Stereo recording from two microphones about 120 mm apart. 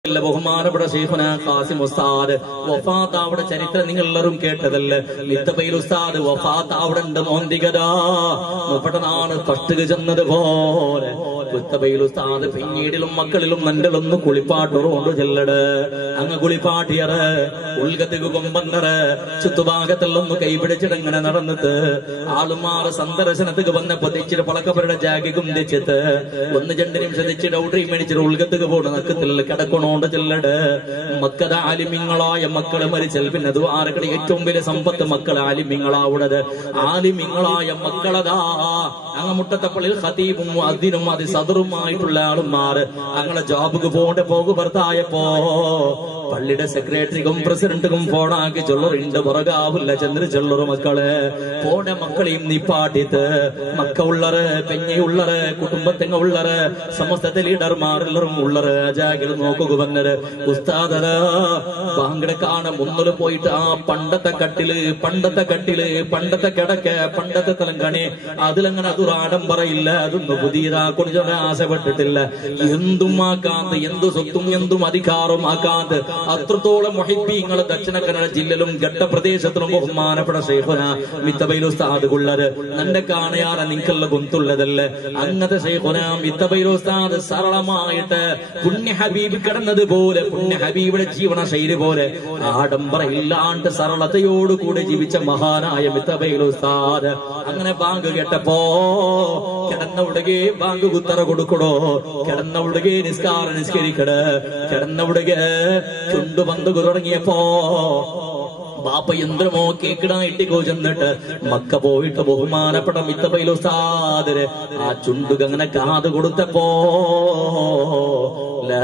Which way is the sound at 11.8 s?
35° left (ahead or behind).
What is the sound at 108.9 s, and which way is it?
A man's voice, 30° left (ahead or behind).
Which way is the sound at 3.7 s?
30° left (ahead or behind).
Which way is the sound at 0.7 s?
35° left (ahead or behind).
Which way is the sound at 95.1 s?
30° left (ahead or behind).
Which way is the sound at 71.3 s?
30° left (ahead or behind).